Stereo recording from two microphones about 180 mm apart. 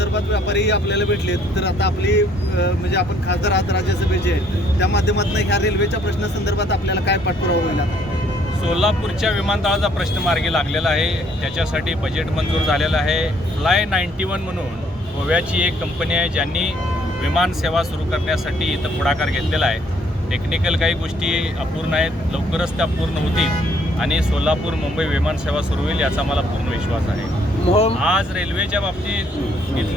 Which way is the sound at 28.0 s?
5° right (ahead or behind).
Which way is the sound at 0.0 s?
70° left (ahead or behind).